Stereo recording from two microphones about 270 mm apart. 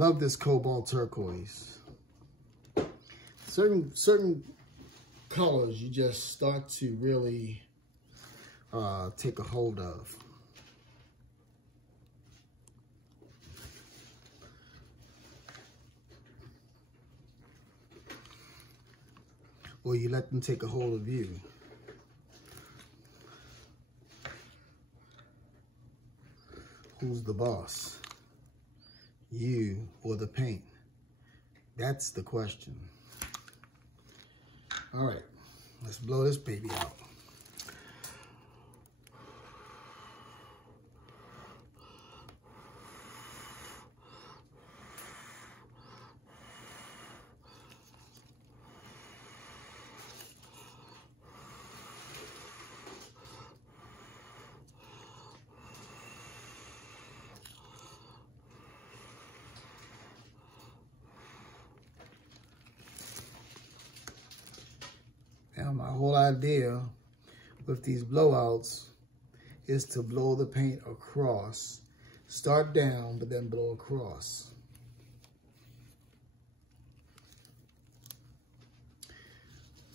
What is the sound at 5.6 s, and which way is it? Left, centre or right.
Speech, right.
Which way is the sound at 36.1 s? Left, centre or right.
Centre.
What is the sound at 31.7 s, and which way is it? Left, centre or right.
Speech, centre.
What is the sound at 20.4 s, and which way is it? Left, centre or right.
Speech, centre.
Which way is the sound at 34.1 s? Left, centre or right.
Centre.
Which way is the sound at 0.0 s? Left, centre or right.
Centre.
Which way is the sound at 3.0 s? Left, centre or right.
Centre.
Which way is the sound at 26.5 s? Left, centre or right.
Centre.